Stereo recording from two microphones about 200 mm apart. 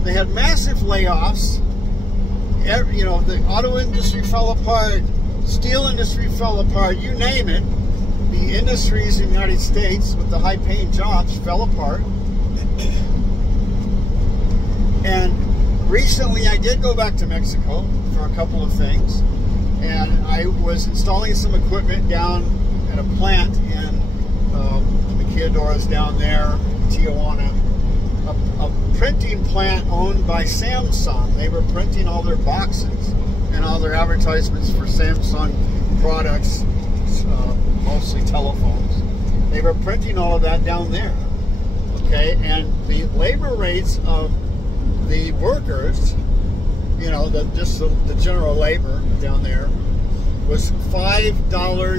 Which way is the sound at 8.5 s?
20° left (ahead or behind).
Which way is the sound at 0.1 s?
20° left (ahead or behind).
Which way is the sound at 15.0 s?
15° left (ahead or behind).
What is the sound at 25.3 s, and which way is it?
Speech, 10° left (ahead or behind).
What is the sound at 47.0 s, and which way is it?
Speech, 20° left (ahead or behind).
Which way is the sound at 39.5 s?
15° left (ahead or behind).